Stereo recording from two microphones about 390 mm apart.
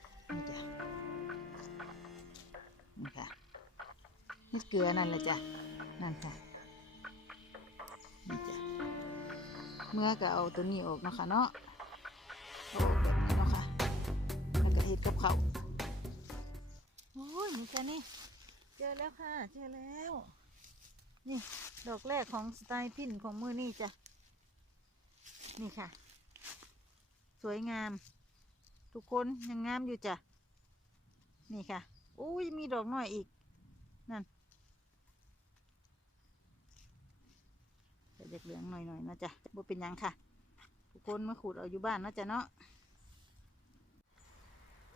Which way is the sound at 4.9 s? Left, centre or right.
Centre.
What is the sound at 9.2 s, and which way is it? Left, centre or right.
Music, centre.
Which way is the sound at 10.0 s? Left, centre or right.
Centre.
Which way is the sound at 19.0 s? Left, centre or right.
Centre.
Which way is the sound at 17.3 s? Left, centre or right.
Centre.